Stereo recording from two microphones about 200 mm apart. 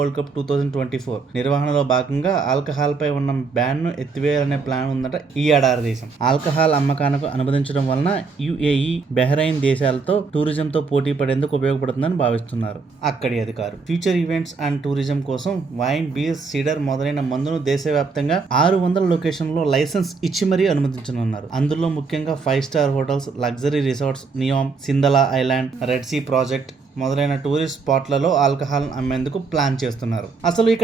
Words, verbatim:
World cup two thousand twenty four నిర్వహణలో భాగంగా alcohol పై ఉన్న బ్యాన్ ను ఎత్తివేయాలనే ప్లాన్ ఉందట ఈ ఏడాది దేశం. ఆల్కహాల్ అమ్మకానికి అనుమతించడం వలన యుఏఈ, బహ్రెయిన్ దేశాలతో టూరిజం తో పోటీ పడేందుకు ఉపయోగపడుతుందని భావిస్తున్నారు అక్కడి అధికారులు. ఫ్యూచర్ ఈవెంట్స్ అండ్ టూరిజం కోసం వైన్, బీర్, సీడర్ మొదలైన మందును దేశవ్యాప్తంగా ఆరు వందల లొకేషన్ లో లైసెన్స్ ఇచ్చి మరీ అనుమతించనున్నారు. అందులో ముఖ్యంగా five star hotels, luxury resorts, NEOM, సిందలా island, red C project మొదలైన టూరిస్ట్ స్పాట్లలో ఆల్కహాల్ అమ్మేందుకు ప్లాన్ చేస్తున్నారు. అసలు ఇక్కడ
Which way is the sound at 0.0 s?
Centre (ahead or behind).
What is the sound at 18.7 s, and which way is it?
Speech, 25° left (ahead or behind).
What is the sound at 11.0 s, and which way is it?
Speech, 5° left (ahead or behind).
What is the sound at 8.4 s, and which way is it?
Speech, centre (ahead or behind).